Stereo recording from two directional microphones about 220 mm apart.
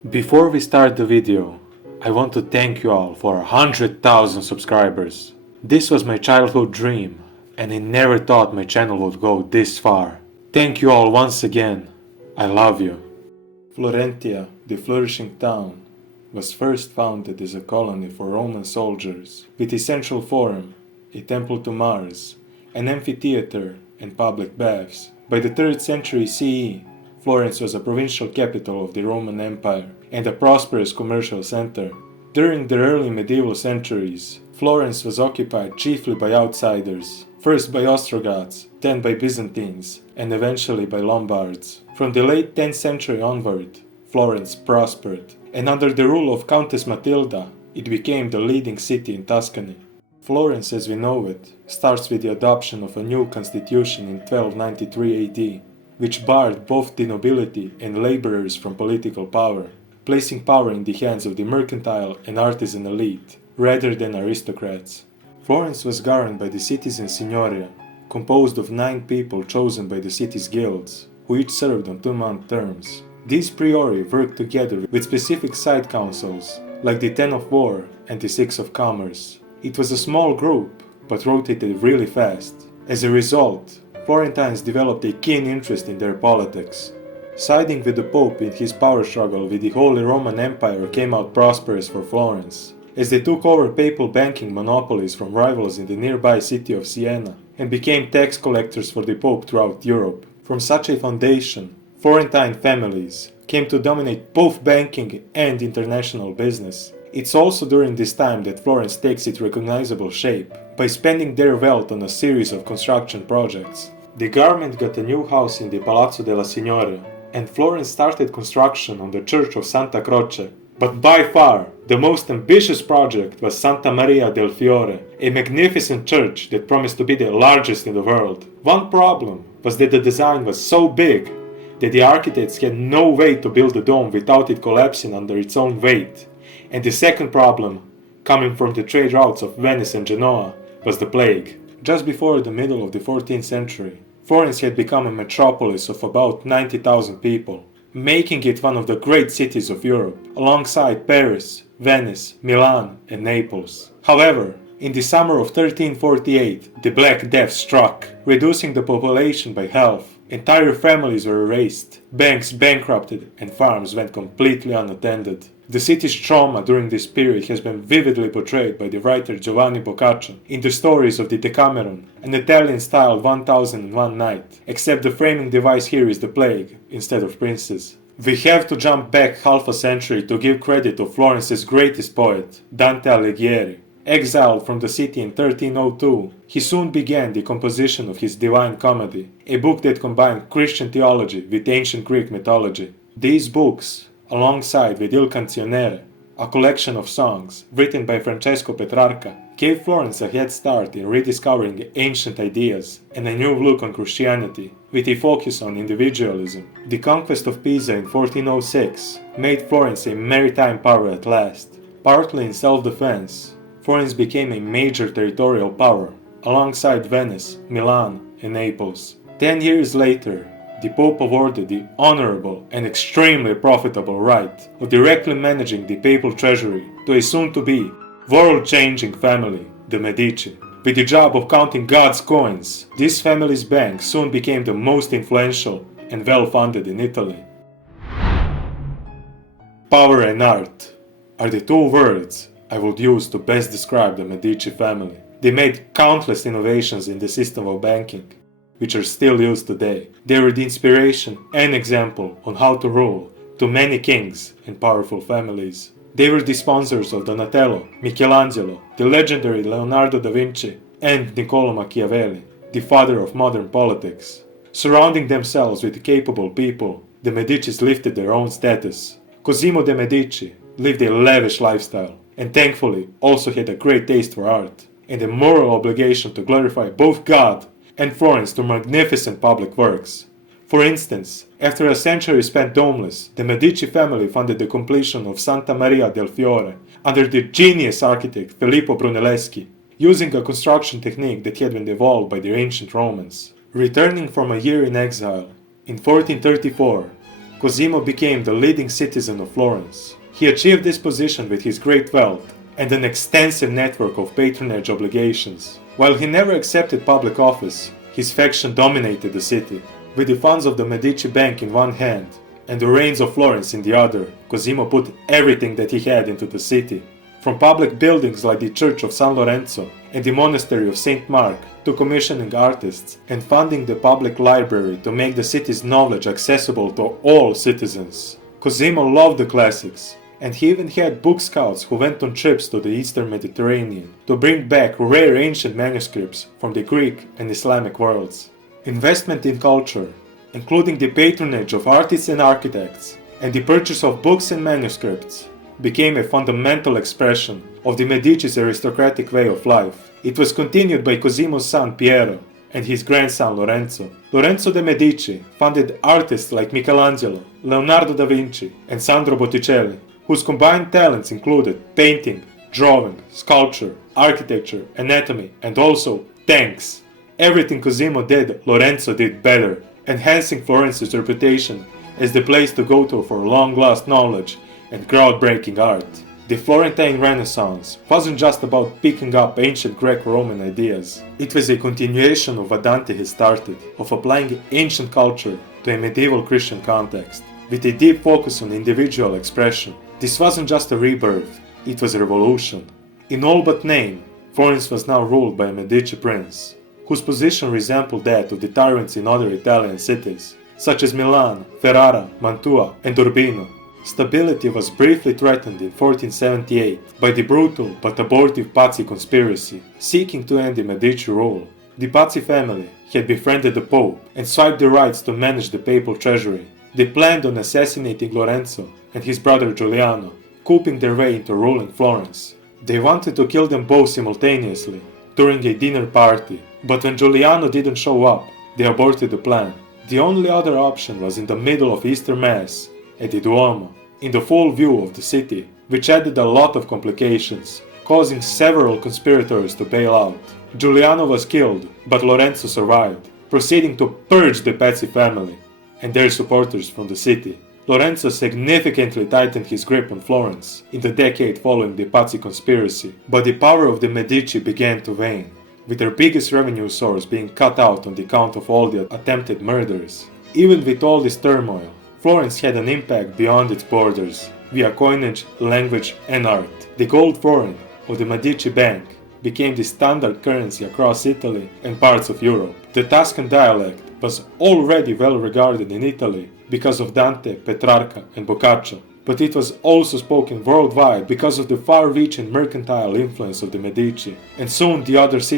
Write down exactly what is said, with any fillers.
Before we start the video, I want to thank you all for one hundred thousand subscribers. This was my childhood dream, and I never thought my channel would go this far. Thank you all once again. I love you. Florentia, the flourishing town, was first founded as a colony for Roman soldiers, with a central forum, a temple to Mars, an amphitheater, and public baths. By the third century C E, Florence was a provincial capital of the Roman Empire and a prosperous commercial center. During the early medieval centuries, Florence was occupied chiefly by outsiders, first by Ostrogoths, then by Byzantines, and eventually by Lombards. From the late tenth century onward, Florence prospered, and under the rule of Countess Matilda, it became the leading city in Tuscany. Florence as we know it starts with the adoption of a new constitution in twelve ninety-three A D, which barred both the nobility and laborers from political power, placing power in the hands of the mercantile and artisan elite, rather than aristocrats. Florence was governed by the citizen signoria, composed of nine people chosen by the city's guilds, who each served on two-month terms. These priori worked together with specific side councils, like the Ten of War and the Six of Commerce. It was a small group, but rotated really fast. As a result, Florentines developed a keen interest in their politics. Siding with the Pope in his power struggle with the Holy Roman Empire came out prosperous for Florence, as they took over papal banking monopolies from rivals in the nearby city of Siena, and became tax collectors for the Pope throughout Europe. From such a foundation, Florentine families came to dominate both banking and international business. It's also during this time that Florence takes its recognizable shape, by spending their wealth on a series of construction projects. The government got a new house in the Palazzo della Signoria, and Florence started construction on the Church of Santa Croce. But by far, the most ambitious project was Santa Maria del Fiore, a magnificent church that promised to be the largest in the world. One problem was that the design was so big that the architects had no way to build the dome without it collapsing under its own weight. And the second problem, coming from the trade routes of Venice and Genoa, was the plague. Just before the middle of the fourteenth century, Florence had become a metropolis of about ninety thousand people, making it one of the great cities of Europe, alongside Paris, Venice, Milan, and Naples. However, in the summer of thirteen forty-eight, the Black Death struck, reducing the population by half. Entire families were erased, banks bankrupted, and farms went completely unattended. The city's trauma during this period has been vividly portrayed by the writer Giovanni Boccaccio in the stories of the Decameron, an Italian-style one thousand and one Night, except the framing device here is the plague, instead of princes. We have to jump back half a century to give credit to Florence's greatest poet, Dante Alighieri. Exiled from the city in thirteen oh two, he soon began the composition of his Divine Comedy, a book that combined Christian theology with ancient Greek mythology. These books, alongside with Il Canzoniere, a collection of songs written by Francesco Petrarca, gave Florence a head start in rediscovering ancient ideas and a new look on Christianity, with a focus on individualism. The conquest of Pisa in fourteen oh six made Florence a maritime power at last. Partly in self-defense, Florence became a major territorial power, alongside Venice, Milan, and Naples. Ten years later, the Pope awarded the honorable and extremely profitable right of directly managing the papal treasury to a soon-to-be world-changing family, the Medici. With the job of counting God's coins, this family's bank soon became the most influential and well-funded in Italy. Power and art are the two words I would use to best describe the Medici family. They made countless innovations in the system of banking, which are still used today. They were the inspiration and example on how to rule to many kings and powerful families. They were the sponsors of Donatello, Michelangelo, the legendary Leonardo da Vinci, and Niccolò Machiavelli, the father of modern politics. Surrounding themselves with capable people, the Medicis lifted their own status. Cosimo de' Medici lived a lavish lifestyle, and thankfully also had a great taste for art, and a moral obligation to glorify both God and Florence through magnificent public works. For instance, after a century spent domeless, the Medici family funded the completion of Santa Maria del Fiore under the genius architect Filippo Brunelleschi, using a construction technique that had been evolved by the ancient Romans. Returning from a year in exile, in fourteen thirty-four, Cosimo became the leading citizen of Florence. He achieved this position with his great wealth and an extensive network of patronage obligations. While he never accepted public office, his faction dominated the city. With the funds of the Medici Bank in one hand and the reins of Florence in the other, Cosimo put everything that he had into the city. From public buildings like the Church of San Lorenzo and the Monastery of Saint Mark, to commissioning artists and funding the public library to make the city's knowledge accessible to all citizens. Cosimo loved the classics, and he even had book scouts who went on trips to the Eastern Mediterranean to bring back rare ancient manuscripts from the Greek and Islamic worlds. Investment in culture, including the patronage of artists and architects, and the purchase of books and manuscripts, became a fundamental expression of the Medici's aristocratic way of life. It was continued by Cosimo's son Piero and his grandson Lorenzo. Lorenzo de' Medici funded artists like Michelangelo, Leonardo da Vinci, and Sandro Botticelli, whose combined talents included painting, drawing, sculpture, architecture, anatomy, and also tanks. Everything Cosimo did, Lorenzo did better, enhancing Florence's reputation as the place to go to for long-lost knowledge and groundbreaking art. The Florentine Renaissance wasn't just about picking up ancient Greco-Roman ideas. It was a continuation of what Dante had started, of applying ancient culture to a medieval Christian context, with a deep focus on individual expression. This wasn't just a rebirth, it was a revolution. In all but name, Florence was now ruled by a Medici prince, whose position resembled that of the tyrants in other Italian cities, such as Milan, Ferrara, Mantua, and Urbino. Stability was briefly threatened in fourteen seventy-eight by the brutal but abortive Pazzi conspiracy, seeking to end the Medici rule. The Pazzi family had befriended the Pope and swiped the rights to manage the papal treasury. They planned on assassinating Lorenzo and his brother Giuliano, cooping their way into ruling Florence. They wanted to kill them both simultaneously during a dinner party, but when Giuliano didn't show up, they aborted the plan. The only other option was in the middle of Easter Mass at the Duomo, in the full view of the city, which added a lot of complications, causing several conspirators to bail out. Giuliano was killed, but Lorenzo survived, proceeding to purge the Pazzi family and their supporters from the city. Lorenzo significantly tightened his grip on Florence in the decade following the Pazzi conspiracy, but the power of the Medici began to wane, with their biggest revenue source being cut out on the account of all the attempted murders. Even with all this turmoil, Florence had an impact beyond its borders, via coinage, language, and art. The gold florin of the Medici Bank became the standard currency across Italy and parts of Europe. The Tuscan dialect was already well regarded in Italy because of Dante, Petrarca, and Boccaccio, but it was also spoken worldwide because of the far-reaching mercantile influence of the Medici, and soon the other cities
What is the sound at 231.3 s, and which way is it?
Speech, 40° right (ahead or behind).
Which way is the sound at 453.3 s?
35° right (ahead or behind).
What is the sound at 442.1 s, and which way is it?
Speech, 40° right (ahead or behind).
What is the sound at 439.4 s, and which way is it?
Speech, 40° right (ahead or behind).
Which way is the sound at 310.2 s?
35° right (ahead or behind).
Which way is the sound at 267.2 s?
35° right (ahead or behind).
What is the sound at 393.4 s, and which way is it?
Speech, 35° right (ahead or behind).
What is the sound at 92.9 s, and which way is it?
Speech, 35° right (ahead or behind).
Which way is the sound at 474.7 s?
40° right (ahead or behind).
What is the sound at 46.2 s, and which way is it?
Speech, 35° right (ahead or behind).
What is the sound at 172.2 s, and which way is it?
Speech, 35° right (ahead or behind).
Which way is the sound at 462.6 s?
35° right (ahead or behind).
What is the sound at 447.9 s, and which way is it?
Speech, 40° right (ahead or behind).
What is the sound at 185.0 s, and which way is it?
Speech, 35° right (ahead or behind).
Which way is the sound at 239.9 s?
35° right (ahead or behind).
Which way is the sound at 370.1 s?
35° right (ahead or behind).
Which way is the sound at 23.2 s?
35° right (ahead or behind).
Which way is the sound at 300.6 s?
35° right (ahead or behind).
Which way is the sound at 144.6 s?
35° right (ahead or behind).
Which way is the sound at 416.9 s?
35° right (ahead or behind).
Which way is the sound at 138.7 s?
35° right (ahead or behind).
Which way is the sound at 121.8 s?
35° right (ahead or behind).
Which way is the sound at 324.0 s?
35° right (ahead or behind).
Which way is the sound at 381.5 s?
35° right (ahead or behind).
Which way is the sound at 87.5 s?
35° right (ahead or behind).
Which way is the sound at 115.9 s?
40° right (ahead or behind).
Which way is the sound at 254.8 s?
40° right (ahead or behind).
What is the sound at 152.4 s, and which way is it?
Speech, 40° right (ahead or behind).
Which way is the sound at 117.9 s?
35° right (ahead or behind).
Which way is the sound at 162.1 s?
40° right (ahead or behind).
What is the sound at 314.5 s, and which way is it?
Speech, 35° right (ahead or behind).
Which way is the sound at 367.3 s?
35° right (ahead or behind).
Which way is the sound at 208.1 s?
35° right (ahead or behind).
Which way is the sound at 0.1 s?
25° right (ahead or behind).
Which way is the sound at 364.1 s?
35° right (ahead or behind).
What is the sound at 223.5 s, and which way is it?
Speech, 40° right (ahead or behind).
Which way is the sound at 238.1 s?
Centre (ahead or behind).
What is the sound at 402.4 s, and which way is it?
Speech, 35° right (ahead or behind).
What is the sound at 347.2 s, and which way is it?
Speech, 40° right (ahead or behind).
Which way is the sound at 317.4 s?
40° right (ahead or behind).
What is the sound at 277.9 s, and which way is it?
Speech, 35° right (ahead or behind).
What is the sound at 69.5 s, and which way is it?
Speech, 35° right (ahead or behind).